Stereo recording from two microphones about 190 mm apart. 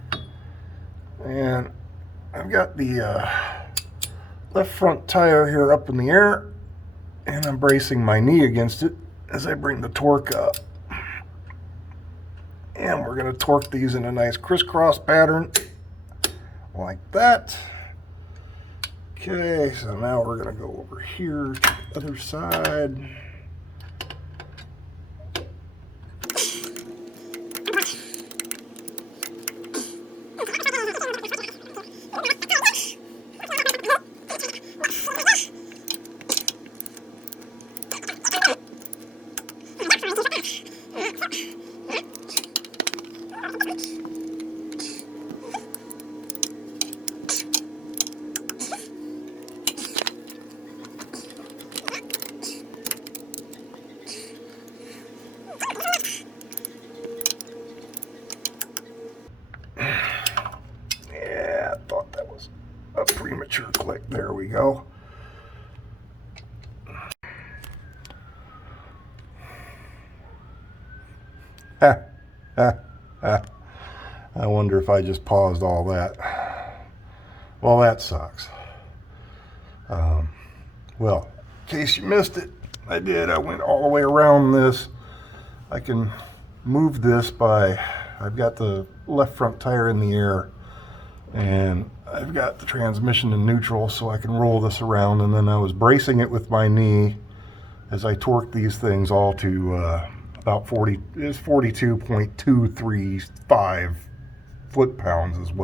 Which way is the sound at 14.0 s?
10° left (ahead or behind).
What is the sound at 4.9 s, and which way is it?
Speech, 15° left (ahead or behind).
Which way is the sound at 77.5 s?
15° left (ahead or behind).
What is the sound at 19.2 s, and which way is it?
Speech, 15° left (ahead or behind).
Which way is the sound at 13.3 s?
5° right (ahead or behind).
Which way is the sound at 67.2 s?
Centre (ahead or behind).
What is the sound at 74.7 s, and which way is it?
Speech, 10° right (ahead or behind).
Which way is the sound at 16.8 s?
15° left (ahead or behind).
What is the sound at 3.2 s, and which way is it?
Sigh, centre (ahead or behind).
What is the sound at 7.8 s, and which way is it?
Speech, 15° left (ahead or behind).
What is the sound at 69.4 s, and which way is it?
Gasp, 5° left (ahead or behind).